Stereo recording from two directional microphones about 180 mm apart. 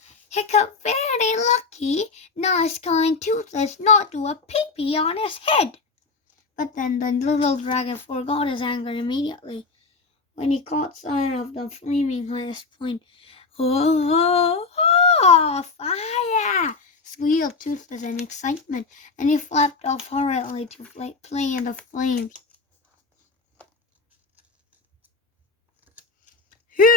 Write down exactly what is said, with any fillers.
Hiccup very lucky, nice kind Toothless not do a pee-pee on his head. But then the little dragon forgot his anger immediately when he caught sight of the flaming highest point. Oh, oh, fire! Squealed Toothless in excitement, and he flapped off hurriedly to play in the flames.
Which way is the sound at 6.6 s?
45° left (ahead or behind).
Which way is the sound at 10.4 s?
40° left (ahead or behind).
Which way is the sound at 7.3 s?
35° left (ahead or behind).